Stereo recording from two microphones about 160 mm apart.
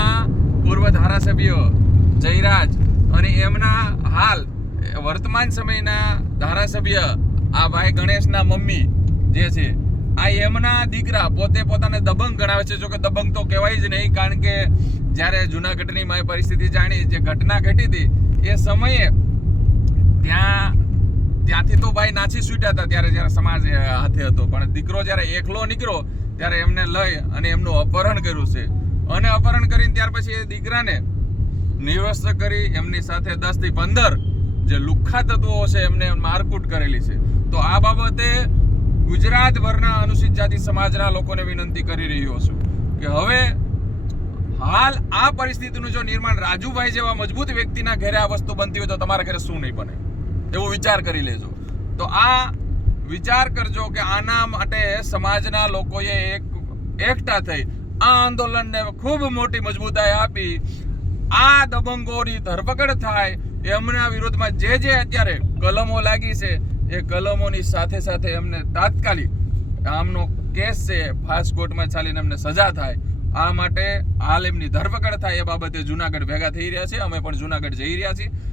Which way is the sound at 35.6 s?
20° left (ahead or behind).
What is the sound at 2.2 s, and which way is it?
Speech, 25° left (ahead or behind).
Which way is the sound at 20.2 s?
20° left (ahead or behind).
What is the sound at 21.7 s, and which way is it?
Speech, 20° left (ahead or behind).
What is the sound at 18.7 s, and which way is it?
Speech, 20° left (ahead or behind).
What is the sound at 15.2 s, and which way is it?
Speech, 20° left (ahead or behind).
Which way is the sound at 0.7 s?
20° left (ahead or behind).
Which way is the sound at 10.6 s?
15° left (ahead or behind).